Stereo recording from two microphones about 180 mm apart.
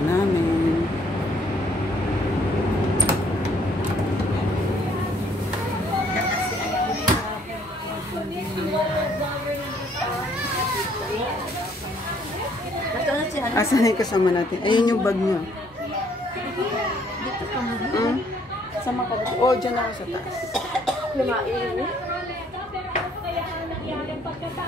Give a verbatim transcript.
namin. Asan yung kasama natin? Ayun yung bag niya. Dito ka mo. Hmm? Sama ka dito. Oh, dyan ako sa taas. Lumain.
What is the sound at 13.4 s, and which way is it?
A woman's voice, 15° left (ahead or behind).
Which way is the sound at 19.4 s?
20° left (ahead or behind).